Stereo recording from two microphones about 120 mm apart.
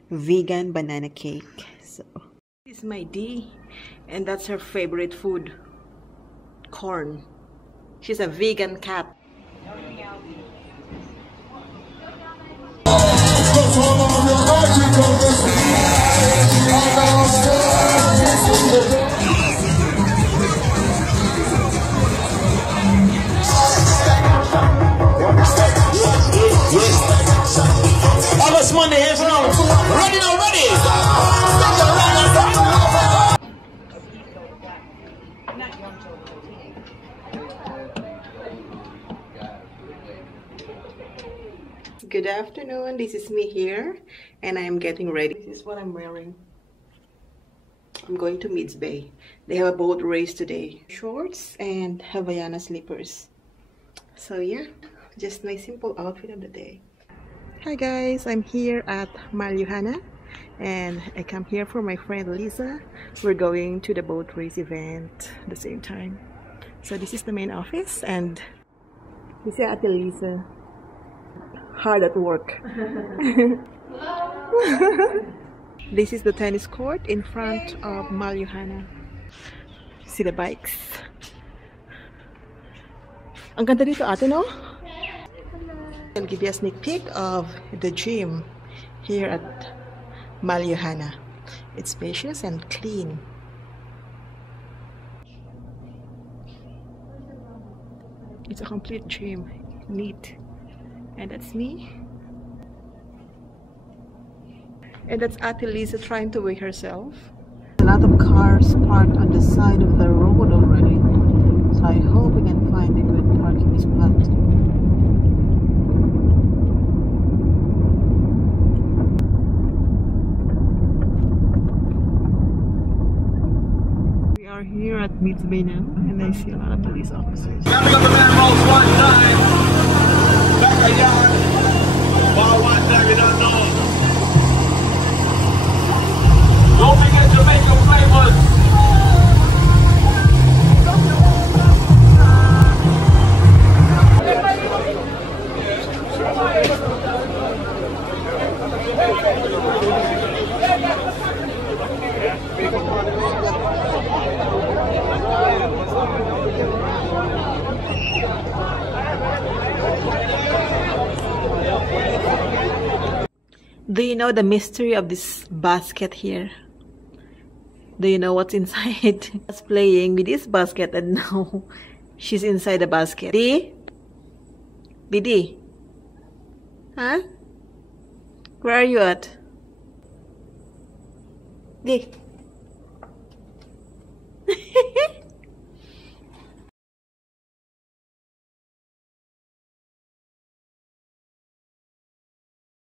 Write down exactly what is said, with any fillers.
vegan banana cake. So this is my D, and that's her favorite food, corn. She's a vegan cat. Monday, hands now. Ready now, ready. Good afternoon. This is me here, and I am getting ready. This is what I'm wearing. I'm going to Mids Bay. They have a boat race today. Shorts and Havaiana slippers. So yeah, just my simple outfit of the day. Hi guys, I'm here at Malyuhana and I come here for my friend Lisa. We're going to the boat race event at the same time. So this is the main office and this is Ate Lisa. Hard at work. This is the tennis court in front of Malyuhana. See the bikes. Ang ganda dito ate, no? I'll give you a sneak peek of the gym here at Malyuhana. It's spacious and clean. It's a complete gym, neat. And that's me. And that's Ate Lisa trying to weigh herself. A lot of cars parked on the side of the road already. So I hope we can find a good parking spot. Here at Mids Bay now, and I see a lot of police officers. Wrapping up the man rolls one time. Back a yard. Ball one time, you don't know. Don't forget Jamaican flavors. Do you know the mystery of this basket here? Do you know what's inside? I was playing with this basket and now she's inside the basket. Dee? Didi? Huh? Where are you at? Dee?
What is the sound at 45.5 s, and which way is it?
Speech, 15° right (ahead or behind).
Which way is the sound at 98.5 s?
Centre (ahead or behind).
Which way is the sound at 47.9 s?
10° right (ahead or behind).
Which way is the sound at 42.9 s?
5° right (ahead or behind).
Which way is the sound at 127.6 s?
35° left (ahead or behind).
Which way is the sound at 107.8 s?
Centre (ahead or behind).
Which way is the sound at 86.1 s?
5° right (ahead or behind).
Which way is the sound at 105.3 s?
Centre (ahead or behind).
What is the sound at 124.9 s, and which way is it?
Speech, 5° left (ahead or behind).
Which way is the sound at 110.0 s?
5° left (ahead or behind).